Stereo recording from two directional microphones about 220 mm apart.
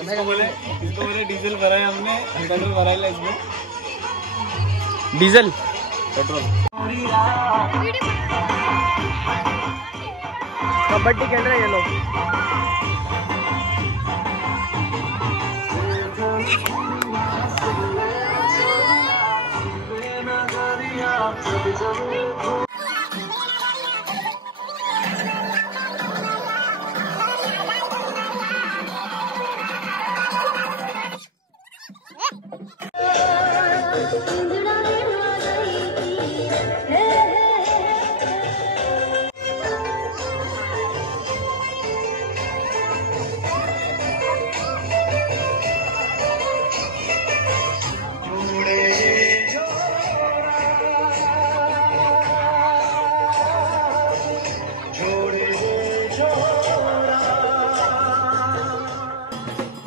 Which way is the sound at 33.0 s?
30° left (ahead or behind).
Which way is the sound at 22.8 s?
15° right (ahead or behind).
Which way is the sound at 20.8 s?
Centre (ahead or behind).